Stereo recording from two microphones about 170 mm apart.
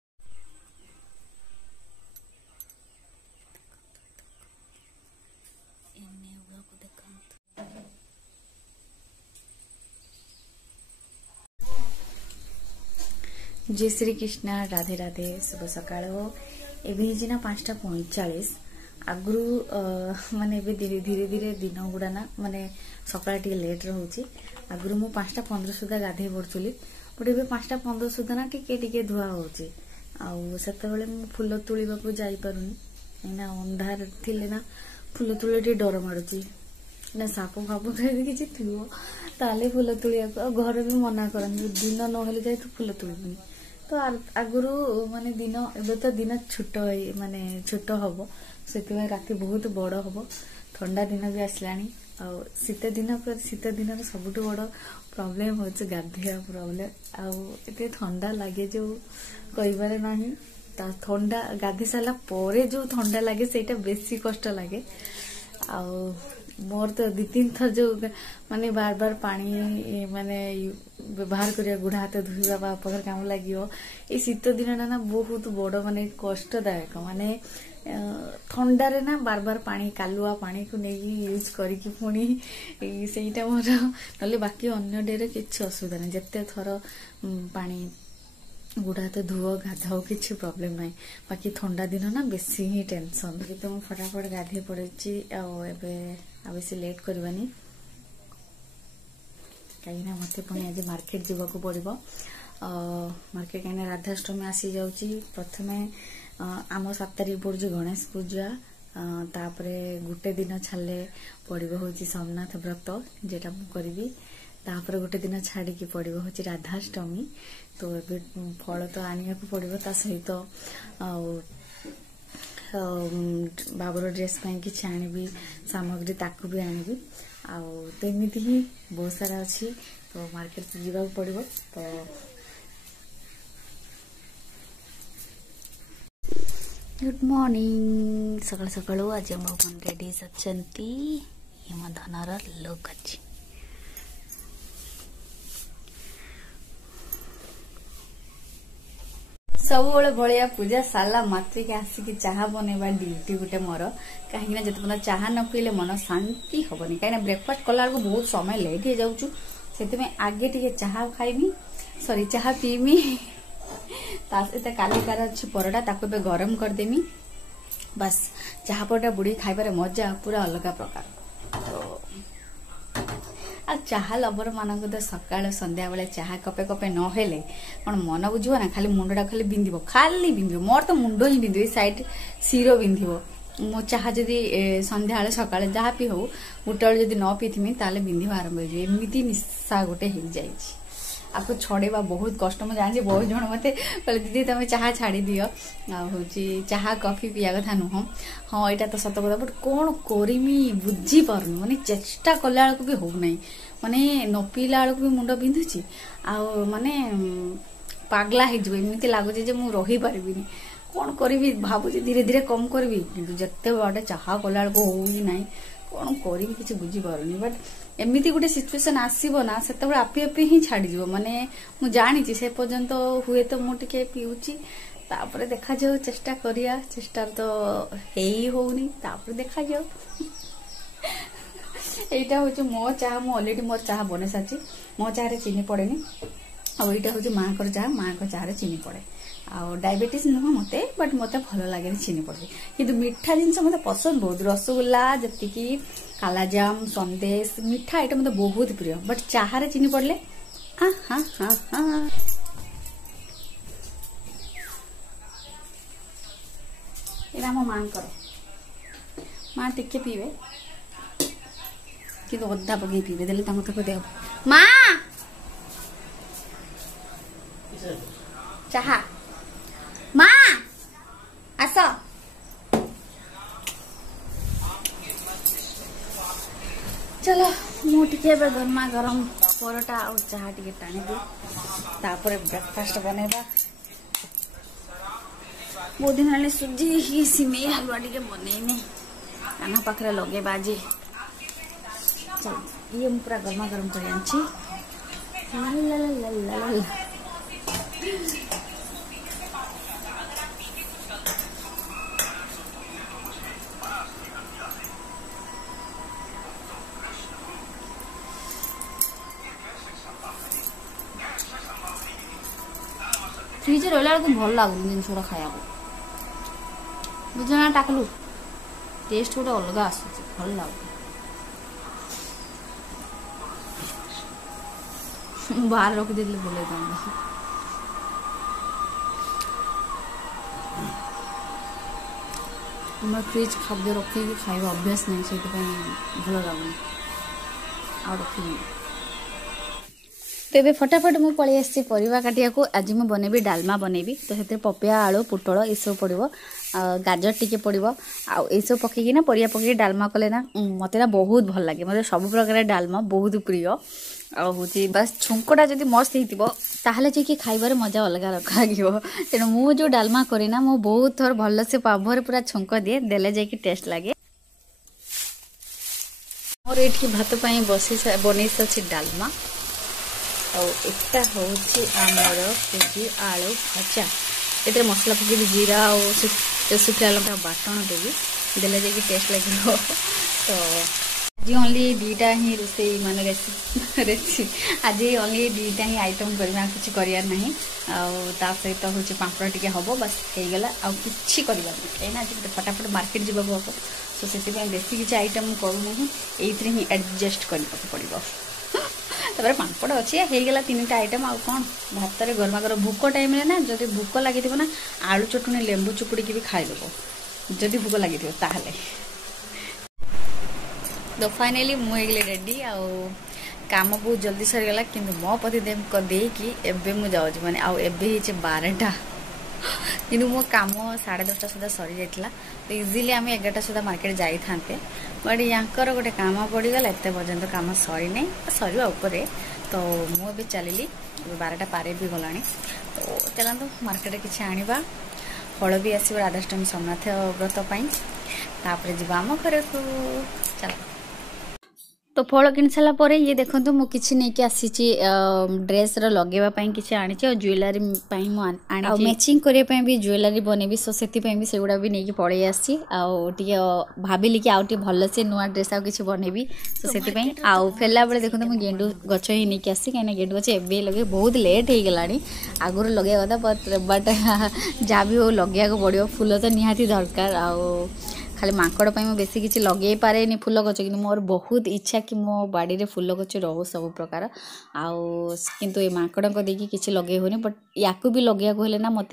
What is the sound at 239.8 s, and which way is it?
A woman's voice, 10° left (ahead or behind).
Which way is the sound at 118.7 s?
10° left (ahead or behind).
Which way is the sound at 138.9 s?
10° left (ahead or behind).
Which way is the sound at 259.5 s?
5° left (ahead or behind).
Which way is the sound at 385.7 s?
5° right (ahead or behind).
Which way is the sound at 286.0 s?
5° right (ahead or behind).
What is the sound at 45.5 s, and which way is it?
A woman's voice, 20° left (ahead or behind).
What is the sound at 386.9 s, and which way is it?
Speech, 5° right (ahead or behind).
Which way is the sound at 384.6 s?
5° right (ahead or behind).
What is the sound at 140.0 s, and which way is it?
Speech, 5° right (ahead or behind).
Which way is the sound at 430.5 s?
5° left (ahead or behind).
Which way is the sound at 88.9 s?
5° left (ahead or behind).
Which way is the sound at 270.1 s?
10° right (ahead or behind).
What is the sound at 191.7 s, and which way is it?
A woman's voice, 5° left (ahead or behind).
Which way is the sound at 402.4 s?
5° right (ahead or behind).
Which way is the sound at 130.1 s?
Centre (ahead or behind).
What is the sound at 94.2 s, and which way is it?
Speech, 5° left (ahead or behind).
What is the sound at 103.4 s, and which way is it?
Speech, 10° right (ahead or behind).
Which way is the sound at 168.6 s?
10° left (ahead or behind).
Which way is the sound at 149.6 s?
10° left (ahead or behind).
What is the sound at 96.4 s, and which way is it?
A woman's voice, centre (ahead or behind).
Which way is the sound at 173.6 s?
Centre (ahead or behind).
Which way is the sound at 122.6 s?
10° left (ahead or behind).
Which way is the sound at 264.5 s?
Centre (ahead or behind).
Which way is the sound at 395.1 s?
5° right (ahead or behind).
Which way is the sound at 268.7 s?
5° right (ahead or behind).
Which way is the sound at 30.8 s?
10° left (ahead or behind).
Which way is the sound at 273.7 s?
Centre (ahead or behind).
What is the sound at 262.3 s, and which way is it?
Speech, 5° left (ahead or behind).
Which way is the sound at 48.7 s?
10° left (ahead or behind).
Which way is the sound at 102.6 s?
Centre (ahead or behind).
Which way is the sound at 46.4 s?
5° left (ahead or behind).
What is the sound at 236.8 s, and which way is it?
A woman's voice, 10° left (ahead or behind).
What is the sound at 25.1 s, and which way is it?
A woman's voice, 15° left (ahead or behind).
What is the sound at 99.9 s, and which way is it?
Speech, 5° left (ahead or behind).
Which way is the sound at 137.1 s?
5° left (ahead or behind).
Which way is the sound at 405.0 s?
Centre (ahead or behind).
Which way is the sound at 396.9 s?
5° right (ahead or behind).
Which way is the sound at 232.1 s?
10° left (ahead or behind).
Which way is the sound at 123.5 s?
5° left (ahead or behind).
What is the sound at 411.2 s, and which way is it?
Speech, centre (ahead or behind).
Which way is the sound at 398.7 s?
5° right (ahead or behind).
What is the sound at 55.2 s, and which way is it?
Speech, 10° left (ahead or behind).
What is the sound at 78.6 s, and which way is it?
Speech, 10° left (ahead or behind).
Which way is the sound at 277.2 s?
Centre (ahead or behind).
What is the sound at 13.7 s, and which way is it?
A woman's voice, centre (ahead or behind).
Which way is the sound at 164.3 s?
Centre (ahead or behind).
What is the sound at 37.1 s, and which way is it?
A woman's voice, 10° left (ahead or behind).